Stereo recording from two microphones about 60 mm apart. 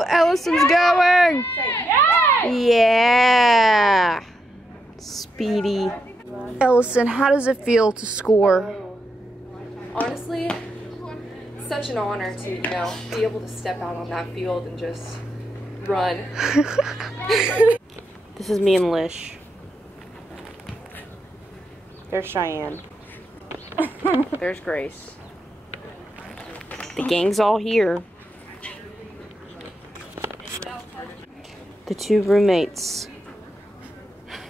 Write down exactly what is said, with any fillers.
Allison's going! Yeah! Speedy. Allison, how does it feel to score? Honestly, it's such an honor to, you know, be able to step out on that field and just run. This is me and Lish. There's Cheyenne. There's Grace. The gang's all here. The two roommates.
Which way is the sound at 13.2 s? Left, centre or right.
Centre.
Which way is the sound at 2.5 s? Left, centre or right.
Centre.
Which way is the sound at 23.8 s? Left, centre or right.
Right.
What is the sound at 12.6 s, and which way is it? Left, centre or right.
Speech, left.